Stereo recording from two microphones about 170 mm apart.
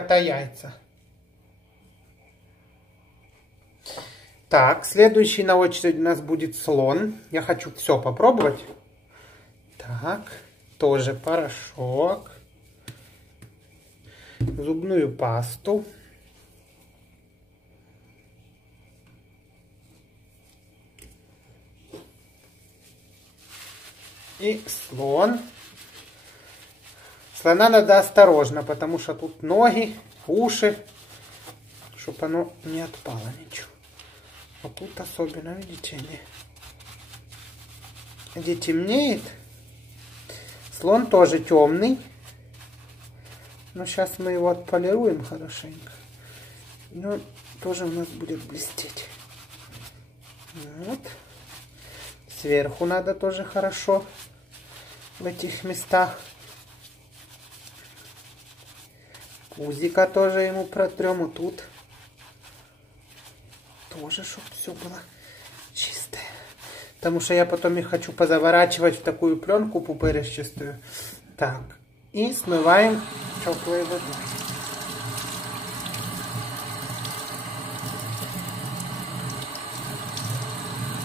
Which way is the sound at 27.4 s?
10° left (ahead or behind).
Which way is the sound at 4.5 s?
15° left (ahead or behind).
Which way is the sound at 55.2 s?
20° left (ahead or behind).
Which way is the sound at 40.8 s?
15° left (ahead or behind).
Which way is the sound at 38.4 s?
15° left (ahead or behind).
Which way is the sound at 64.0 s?
15° left (ahead or behind).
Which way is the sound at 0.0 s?
25° left (ahead or behind).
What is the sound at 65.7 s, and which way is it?
Whispering, 15° left (ahead or behind).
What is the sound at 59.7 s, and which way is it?
Speech, 15° left (ahead or behind).